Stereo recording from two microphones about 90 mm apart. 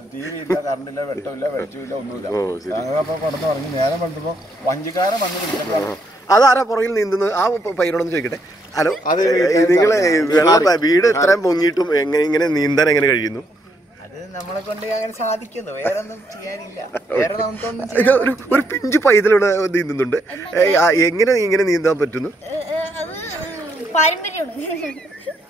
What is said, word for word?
T V ഇല്ല, കറണ്ടില്ല, വെട്ടമില്ല, വെളിച്ചമില്ല, ഒന്നുമില്ല. ഞങ്ങളപ്പോൾ കിടന്ന് പറഞ്ഞു. നേരം കണ്ടപ്പോൾ വഞ്ചിക്കാരൻ വന്ന് വിളിച്ചപ്പോൾ അതാരാ പുറകിൽ നീന്തുന്നത്? ആ പയ്യനോടൊന്ന് ചോദിക്കട്ടെ. ഹലോ, അത് നിങ്ങളെ വെള്ളം വീട് ഇത്രയും പൊങ്ങിയിട്ടും എങ്ങനെ ഇങ്ങനെ നീന്താൻ എങ്ങനെ കഴിയുന്നു? അത് നമ്മളെ കൊണ്ട് അങ്ങനെ സാധിക്കുന്നു, വേറെ ഒന്നും ചെയ്യാനില്ല. ഇത് ഒരു ഒരു പിഞ്ചു പൈതലൂടെ നീന്തുന്നുണ്ട്. എങ്ങനെ ഇങ്ങനെ നീന്താൻ പറ്റുന്നു?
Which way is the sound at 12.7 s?
45° left (ahead or behind).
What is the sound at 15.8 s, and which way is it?
A man's voice, 30° left (ahead or behind).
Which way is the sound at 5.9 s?
35° left (ahead or behind).